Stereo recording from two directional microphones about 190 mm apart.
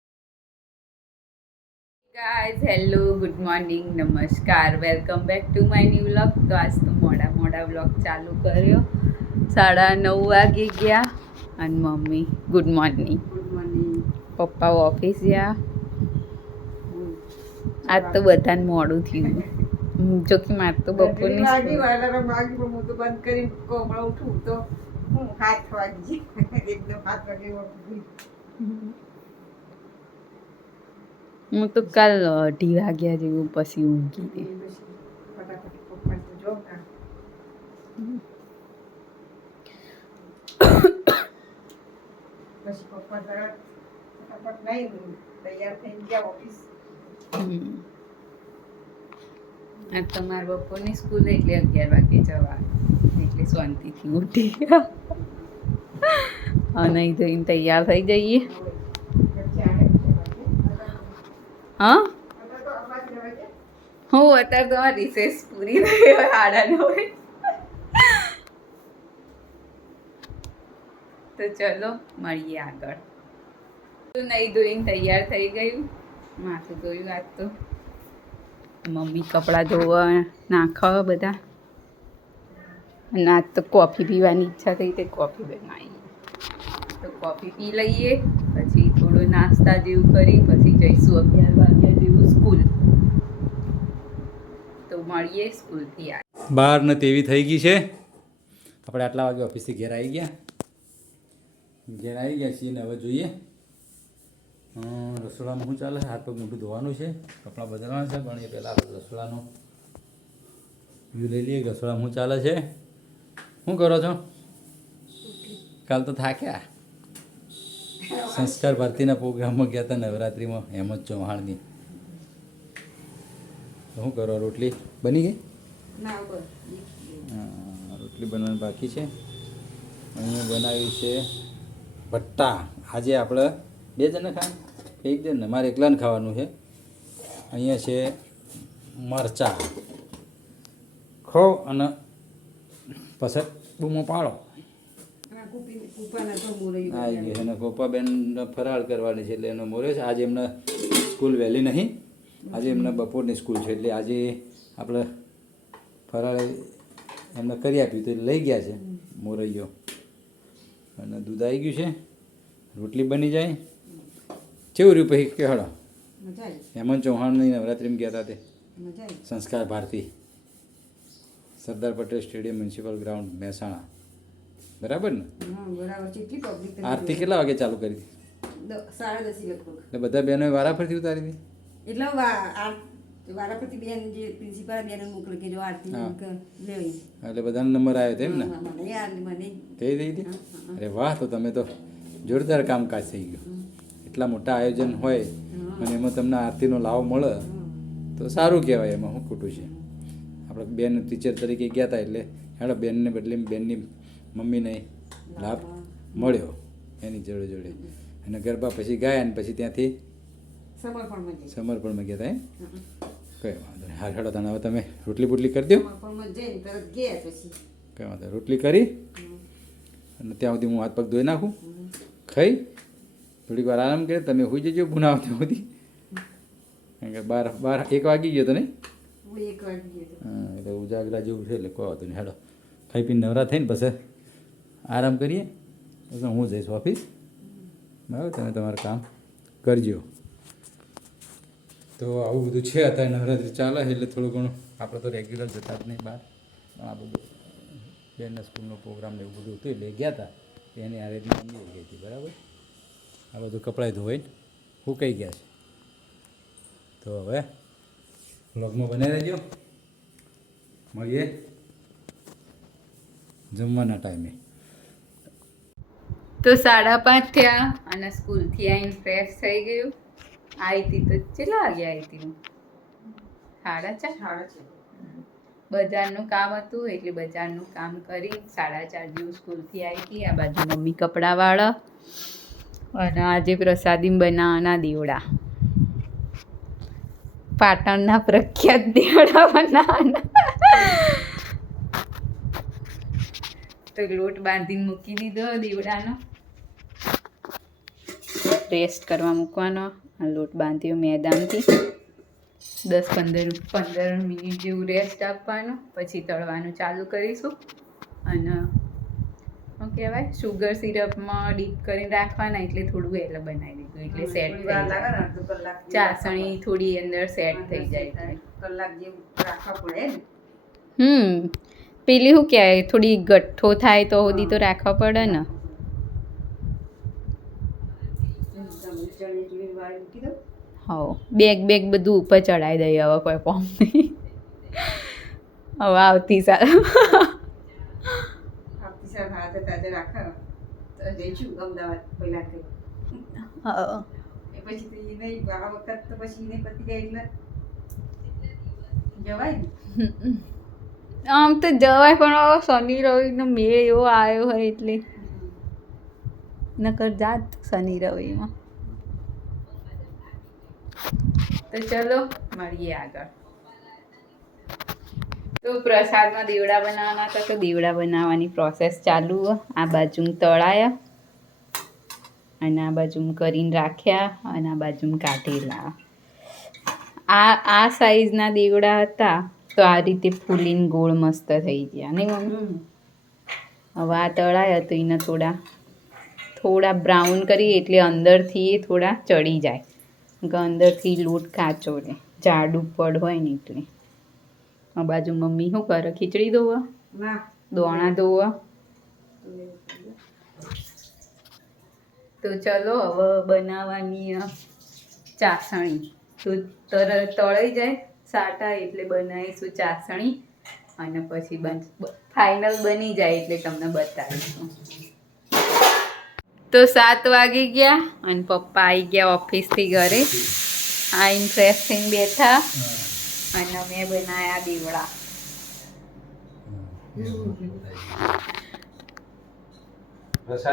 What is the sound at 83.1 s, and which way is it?
Speech, 20° left (ahead or behind).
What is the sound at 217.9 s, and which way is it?
A man's voice, centre (ahead or behind).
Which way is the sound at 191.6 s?
Centre (ahead or behind).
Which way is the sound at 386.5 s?
5° left (ahead or behind).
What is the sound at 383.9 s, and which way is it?
Speech, 5° left (ahead or behind).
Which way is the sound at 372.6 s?
5° right (ahead or behind).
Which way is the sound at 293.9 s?
10° right (ahead or behind).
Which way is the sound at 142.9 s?
10° left (ahead or behind).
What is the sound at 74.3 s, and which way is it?
A woman's voice, 20° right (ahead or behind).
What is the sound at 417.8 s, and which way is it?
A woman's voice, 30° right (ahead or behind).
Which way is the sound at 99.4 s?
35° right (ahead or behind).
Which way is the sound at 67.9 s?
60° right (ahead or behind).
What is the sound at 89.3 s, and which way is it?
A woman's voice, 5° right (ahead or behind).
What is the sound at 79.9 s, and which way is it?
Speech, 5° left (ahead or behind).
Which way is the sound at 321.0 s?
Centre (ahead or behind).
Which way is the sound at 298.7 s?
Centre (ahead or behind).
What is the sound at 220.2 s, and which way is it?
A man's voice, centre (ahead or behind).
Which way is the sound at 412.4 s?
10° right (ahead or behind).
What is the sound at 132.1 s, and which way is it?
Speech, centre (ahead or behind).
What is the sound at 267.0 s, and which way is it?
Speech, 35° right (ahead or behind).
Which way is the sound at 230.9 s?
30° left (ahead or behind).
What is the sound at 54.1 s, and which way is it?
A woman's voice, 15° left (ahead or behind).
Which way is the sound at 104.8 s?
10° right (ahead or behind).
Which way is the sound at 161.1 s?
5° right (ahead or behind).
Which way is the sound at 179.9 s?
5° left (ahead or behind).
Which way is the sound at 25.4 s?
15° right (ahead or behind).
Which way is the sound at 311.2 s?
10° right (ahead or behind).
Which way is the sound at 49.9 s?
45° right (ahead or behind).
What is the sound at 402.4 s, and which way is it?
Speech, 10° right (ahead or behind).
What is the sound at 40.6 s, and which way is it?
Cough, 10° left (ahead or behind).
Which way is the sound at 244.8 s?
15° right (ahead or behind).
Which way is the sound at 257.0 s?
15° left (ahead or behind).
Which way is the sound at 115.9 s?
Centre (ahead or behind).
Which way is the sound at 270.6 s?
10° right (ahead or behind).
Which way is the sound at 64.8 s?
Centre (ahead or behind).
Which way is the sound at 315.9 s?
10° right (ahead or behind).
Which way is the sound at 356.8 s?
10° right (ahead or behind).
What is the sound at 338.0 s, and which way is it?
Gasp, 5° left (ahead or behind).